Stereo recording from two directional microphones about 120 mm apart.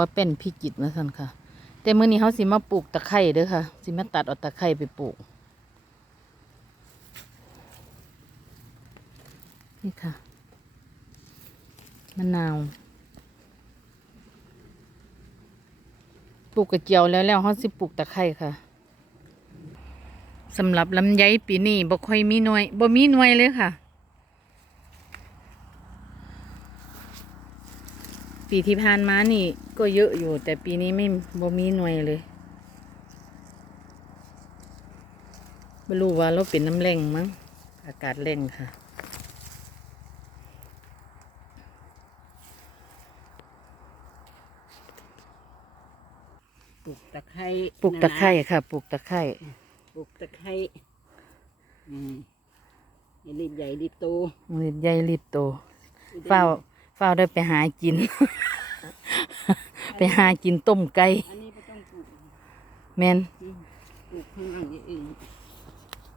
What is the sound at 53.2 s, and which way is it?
Speech, 30° left (ahead or behind).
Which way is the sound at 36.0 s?
40° left (ahead or behind).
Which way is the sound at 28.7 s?
40° left (ahead or behind).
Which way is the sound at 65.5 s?
40° left (ahead or behind).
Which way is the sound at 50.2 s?
45° left (ahead or behind).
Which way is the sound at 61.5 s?
25° left (ahead or behind).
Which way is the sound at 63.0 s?
35° left (ahead or behind).